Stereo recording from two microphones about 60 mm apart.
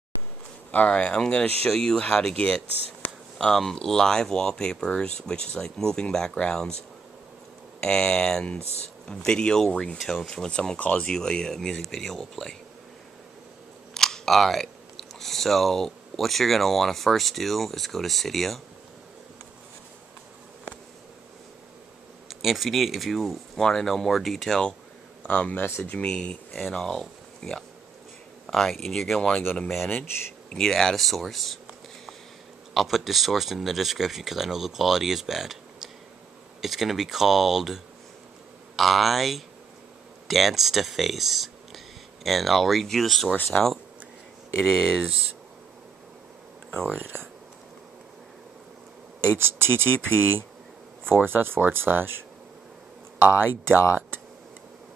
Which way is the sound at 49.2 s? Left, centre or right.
Right.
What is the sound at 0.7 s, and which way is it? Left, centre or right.
Speech, left.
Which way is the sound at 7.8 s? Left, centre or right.
Centre.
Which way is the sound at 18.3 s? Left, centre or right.
Centre.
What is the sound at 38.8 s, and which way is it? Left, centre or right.
Speech, centre.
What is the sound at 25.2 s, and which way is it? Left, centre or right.
Speech, left.